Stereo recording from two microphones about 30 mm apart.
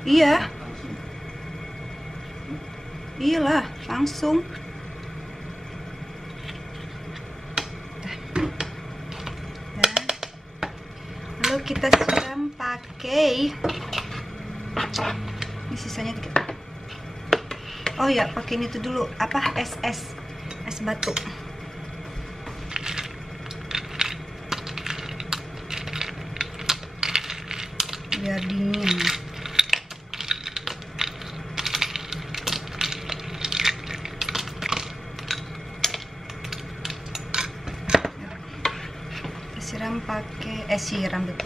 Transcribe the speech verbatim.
Iya. Iyalah, langsung. Nah. Lalu kita siram pakai. Ini sisanya dikit. Oh ya, pakai ini tuh dulu. Apa? Es es es batu. Biar dingin. Siram pakai eh siram betul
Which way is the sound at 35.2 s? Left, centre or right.
Centre.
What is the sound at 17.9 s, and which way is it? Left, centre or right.
Speech, centre.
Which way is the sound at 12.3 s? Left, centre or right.
Centre.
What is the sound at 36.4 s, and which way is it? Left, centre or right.
Mechanisms, centre.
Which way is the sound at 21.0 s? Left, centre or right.
Centre.